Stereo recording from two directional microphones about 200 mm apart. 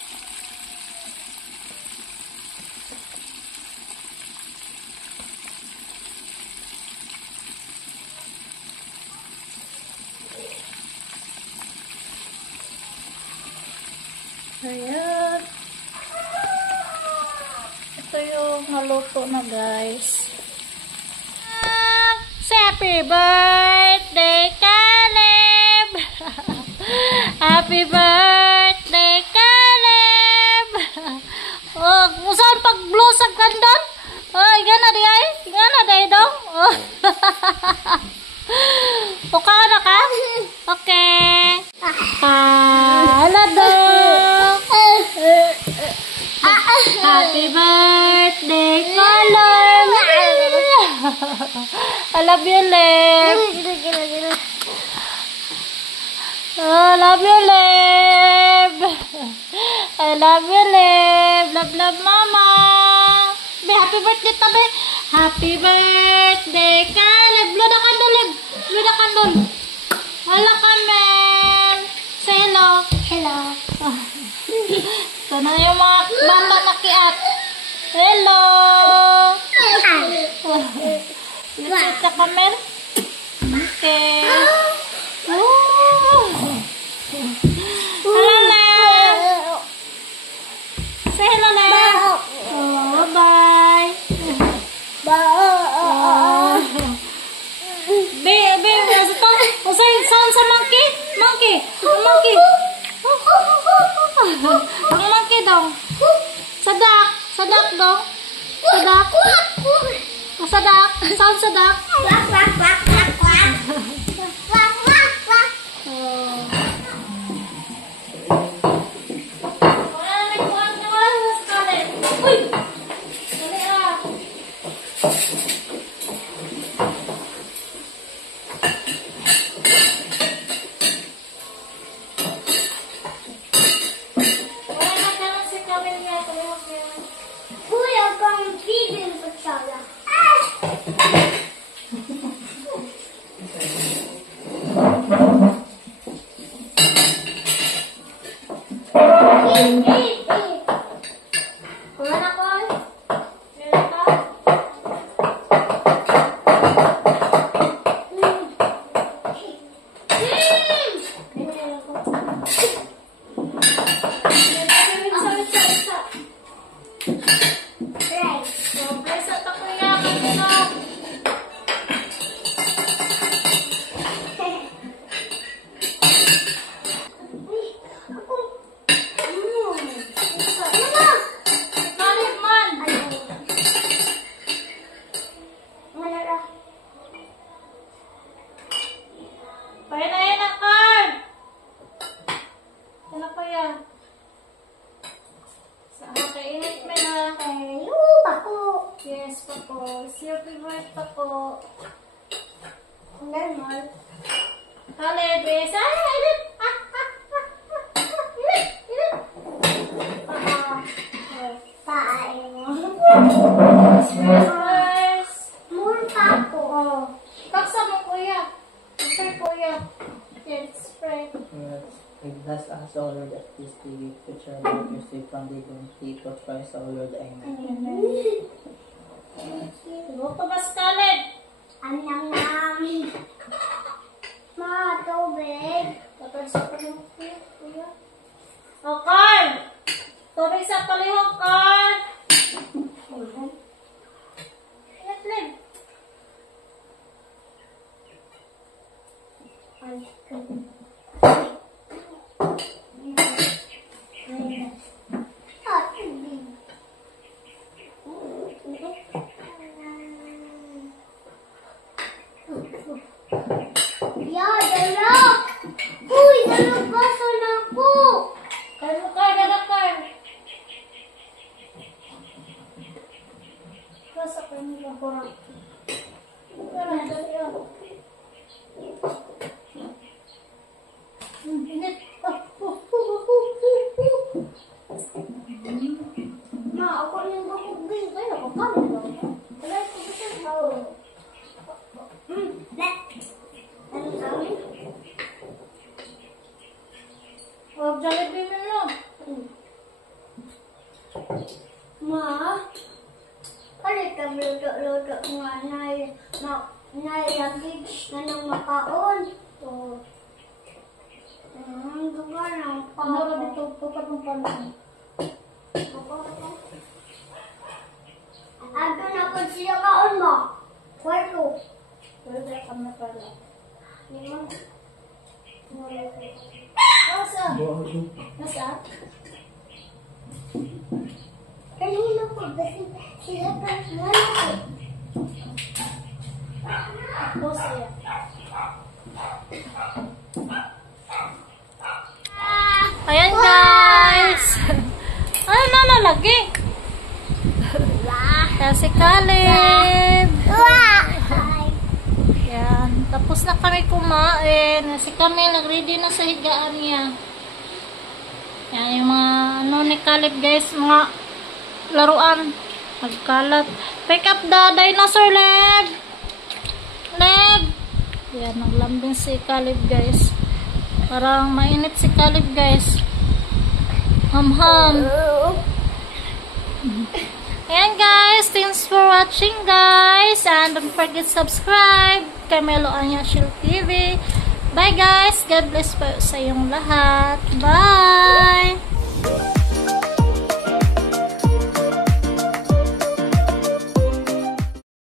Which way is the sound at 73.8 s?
25° right (ahead or behind).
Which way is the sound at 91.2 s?
30° right (ahead or behind).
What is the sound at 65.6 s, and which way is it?
Child singing, 35° right (ahead or behind).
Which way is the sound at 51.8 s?
Centre (ahead or behind).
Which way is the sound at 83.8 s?
25° right (ahead or behind).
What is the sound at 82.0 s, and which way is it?
Speech, 25° right (ahead or behind).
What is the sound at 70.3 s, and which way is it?
Child singing, 25° right (ahead or behind).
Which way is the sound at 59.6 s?
Centre (ahead or behind).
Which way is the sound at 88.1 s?
30° right (ahead or behind).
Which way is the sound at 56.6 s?
5° right (ahead or behind).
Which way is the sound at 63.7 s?
20° right (ahead or behind).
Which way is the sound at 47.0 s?
15° right (ahead or behind).